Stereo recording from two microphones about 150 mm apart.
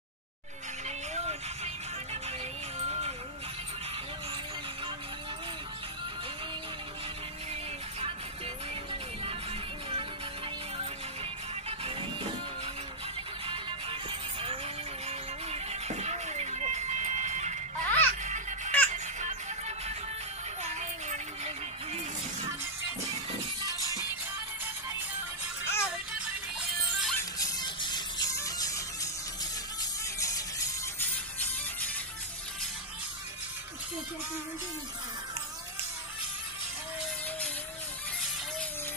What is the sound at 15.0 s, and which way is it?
Music, 45° right (ahead or behind).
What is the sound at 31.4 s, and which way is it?
Music, 10° left (ahead or behind).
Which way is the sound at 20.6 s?
50° right (ahead or behind).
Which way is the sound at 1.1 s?
45° right (ahead or behind).